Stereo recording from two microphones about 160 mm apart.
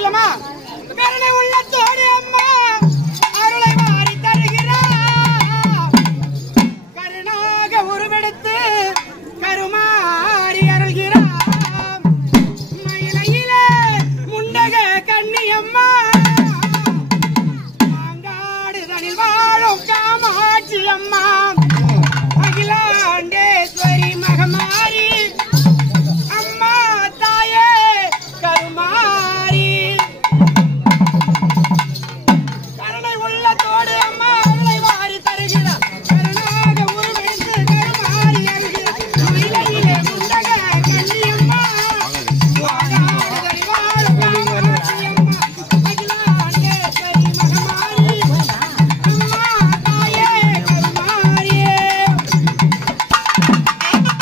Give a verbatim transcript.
கருணை உள்ளத்தோடு அம்மா அருளை மாறி தருகிறார். கருணாக உருவெடுத்து கருமாறி அருள்கிறார். மயிலையிலே முண்டக கன்னியம்மா மாங்காடுதனில் வாழும் காமாட்சி அம்மா அகிலாண்டேஸ்வரி மகமாரி அம்மா தாயே கருமாரி கருணை உள்ளத்தோடு அம்மா அருளை வாரி தருகிறார். கருணாக உருவெடுத்து கருமாறி அருள்கிறார். மயிலையிலே முண்டக கன்னியம்மா மாங்காடுதனில் வாழும் காமாட்சி அம்மா அகிலாண்டேஸ்வரி மகமாரி அம்மா தாயே கருமாரி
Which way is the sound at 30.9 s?
35° left (ahead or behind).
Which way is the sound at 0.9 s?
45° left (ahead or behind).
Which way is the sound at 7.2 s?
40° left (ahead or behind).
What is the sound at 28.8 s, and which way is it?
Music, 40° left (ahead or behind).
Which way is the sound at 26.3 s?
45° left (ahead or behind).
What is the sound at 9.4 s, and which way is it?
Music, 40° left (ahead or behind).